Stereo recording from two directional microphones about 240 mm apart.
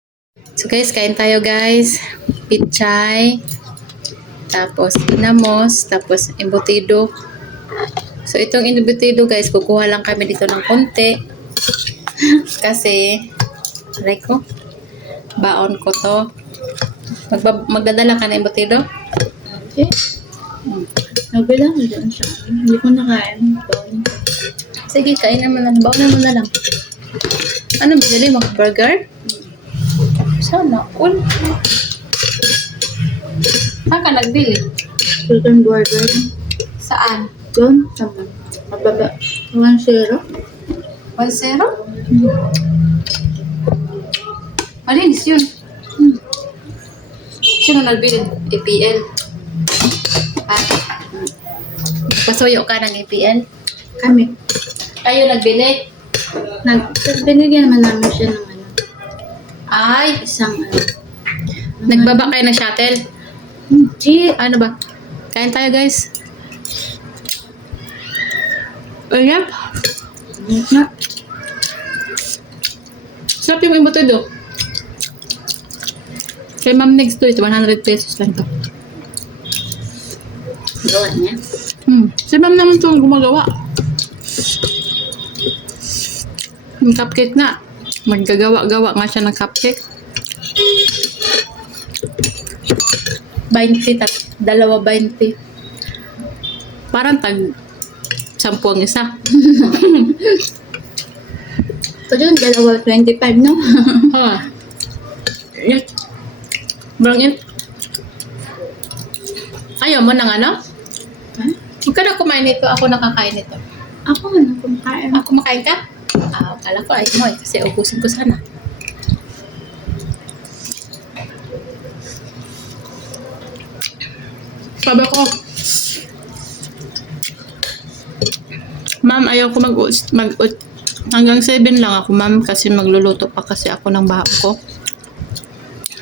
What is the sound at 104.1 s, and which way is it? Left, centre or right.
Speech, right.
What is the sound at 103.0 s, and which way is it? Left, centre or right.
Speech, centre.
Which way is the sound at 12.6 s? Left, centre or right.
Right.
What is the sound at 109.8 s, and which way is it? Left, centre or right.
Speech, right.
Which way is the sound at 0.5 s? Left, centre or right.
Right.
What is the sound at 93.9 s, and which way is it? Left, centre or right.
Speech, right.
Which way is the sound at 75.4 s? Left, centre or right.
Right.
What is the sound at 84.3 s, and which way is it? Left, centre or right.
Music, right.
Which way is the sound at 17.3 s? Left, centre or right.
Right.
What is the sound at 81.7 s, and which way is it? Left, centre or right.
Speech, right.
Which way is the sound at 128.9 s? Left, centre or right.
Right.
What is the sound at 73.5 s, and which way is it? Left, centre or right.
Speech, right.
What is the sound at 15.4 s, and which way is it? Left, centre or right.
Speech, right.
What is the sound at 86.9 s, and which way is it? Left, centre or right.
Speech, right.